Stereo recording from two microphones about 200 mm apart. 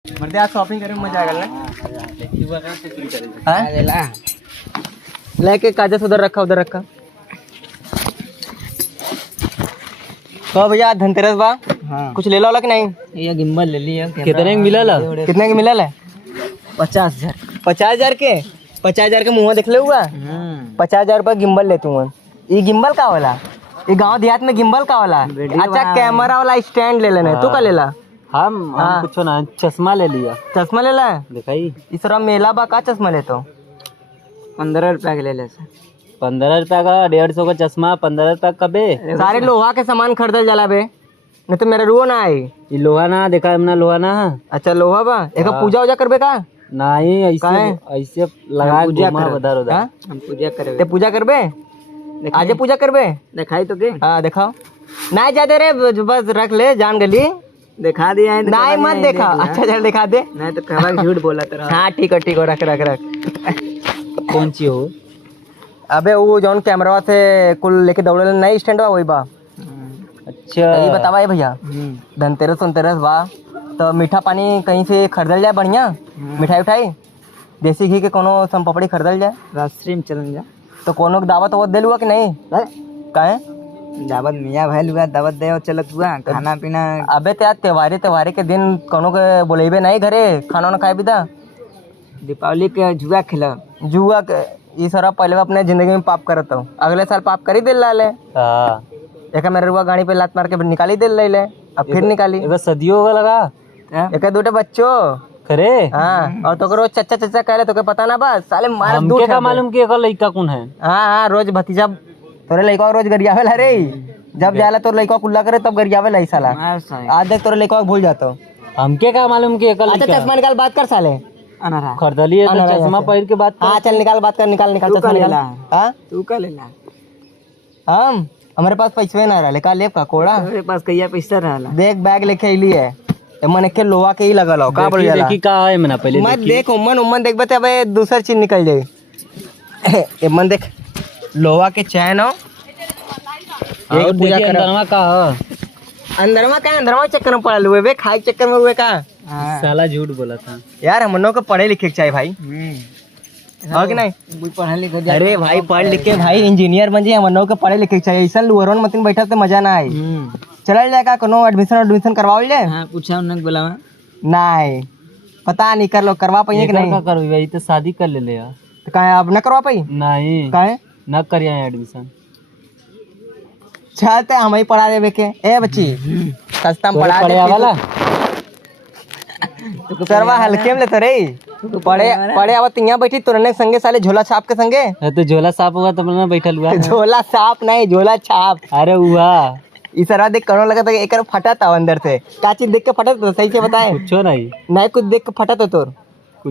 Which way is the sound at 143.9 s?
5° left (ahead or behind).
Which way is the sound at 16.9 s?
20° right (ahead or behind).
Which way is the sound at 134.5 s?
Centre (ahead or behind).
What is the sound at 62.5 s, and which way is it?
Speech, 30° left (ahead or behind).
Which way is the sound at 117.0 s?
30° left (ahead or behind).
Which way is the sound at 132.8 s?
25° left (ahead or behind).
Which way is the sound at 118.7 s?
25° left (ahead or behind).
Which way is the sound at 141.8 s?
25° left (ahead or behind).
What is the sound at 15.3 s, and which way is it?
Speech, 15° right (ahead or behind).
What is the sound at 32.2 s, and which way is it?
Speech, 25° left (ahead or behind).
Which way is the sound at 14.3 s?
45° right (ahead or behind).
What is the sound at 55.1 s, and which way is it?
Speech, 15° left (ahead or behind).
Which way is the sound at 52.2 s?
10° left (ahead or behind).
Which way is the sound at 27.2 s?
15° left (ahead or behind).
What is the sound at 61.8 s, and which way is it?
Speech, 50° left (ahead or behind).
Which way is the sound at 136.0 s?
35° left (ahead or behind).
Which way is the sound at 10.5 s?
10° right (ahead or behind).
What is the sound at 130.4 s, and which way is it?
Speech, 10° left (ahead or behind).